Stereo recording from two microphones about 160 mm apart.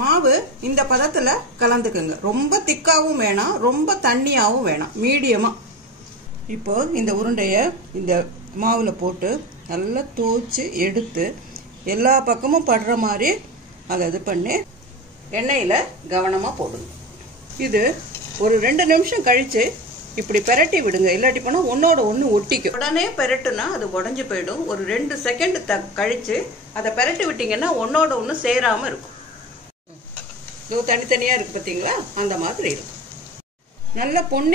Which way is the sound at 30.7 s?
55° right (ahead or behind).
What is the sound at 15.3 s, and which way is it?
Speech, 50° right (ahead or behind).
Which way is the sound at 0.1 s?
80° right.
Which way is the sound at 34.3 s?
75° right (ahead or behind).